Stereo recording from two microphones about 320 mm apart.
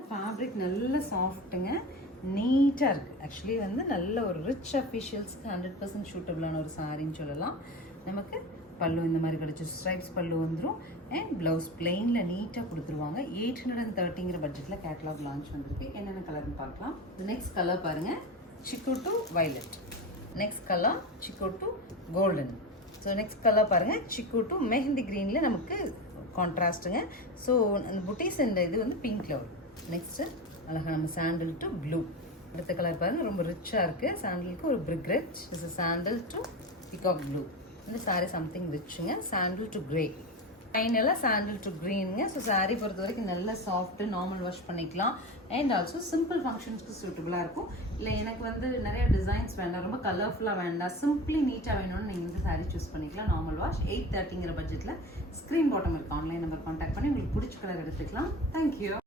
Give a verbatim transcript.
Fabric நல்ல சாஃப்ட்டுங்க, நீட்டாக இருக்குது. ஆக்சுவலி வந்து நல்ல ஒரு ரிச் அஃபிஷியல்ஸ்க்கு ஹண்ட்ரட் பர்சன்ட் சூட்டபிளான ஒரு சாரின்னு சொல்லலாம். நமக்கு பல்லு இந்த மாதிரி கிடச்சி ஸ்ட்ரைப்ஸ் பல்லு வந்துடும். அண்ட் ப்ளவுஸ் பிளெயினில் நீட்டாக கொடுத்துருவாங்க. எயிட் ஹண்ட்ரட் அண்ட் தேர்ட்டிங்கிற பட்ஜெட்டில் கேட்லாக் லான்ச் வந்திருக்கு. என்னென்ன கலர்னு பார்க்கலாம். நெக்ஸ்ட் கலர் பாருங்கள், சிக்கு டு வைலட். நெக்ஸ்ட் கலர் சிக்கு to golden. So next colour பாருங்கள், சிக்கு டு மெஹந்தி க்ரீனில் நமக்கு கான்ட்ராஸ்ட்டுங்க. ஸோ அந்த புட்டீஸ் இந்த இது வந்து பிங்க்ல வரும். நெக்ஸ்ட்டு அழகாக நம்ம சாண்டில் டு ப்ளூ. அடுத்த கலர் பாருங்கள், ரொம்ப ரிச்சாக இருக்குது. சாண்டிலுக்கு ஒரு பிரிக் red. Is sandal to peacock blue. இந்த sari something ரிச்சுங்க. Sandal to grey. ஃபைனலாக சாண்டில் டு க்ரீனுங்க. ஸோ சாரீ பொறுத்த வரைக்கும் நல்ல சாஃப்ட்டு, நார்மல் வாஷ் பண்ணிக்கலாம். அண்ட் ஆல்சோ சிம்பிள் ஃபங்க்ஷன்ஸ்க்கு சூட்டபுளாக இருக்கும். இல்லை எனக்கு வந்து நிறைய டிசைன்ஸ் வேண்டாம், ரொம்ப கலர்ஃபுல்லாக வேண்டாம், சிம்பிளி நீட்டாக வேணும்னு நீங்கள் இந்த சாரீ சூஸ் பண்ணிக்கலாம். நார்மல் வாஷ் எயிட் தேர்ட்டிங்கிற பட்ஜெட்டில் ஸ்க்ரீன் பாட்டம் இருக்குது. ஆன்லைன் நம்பர் கான்டாக்ட் பண்ணி உங்களுக்கு பிடிச்ச கலர் எடுத்துக்கலாம். தேங்க்யூ.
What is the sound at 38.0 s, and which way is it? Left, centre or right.
A woman's voice, left.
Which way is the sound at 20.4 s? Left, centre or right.
Left.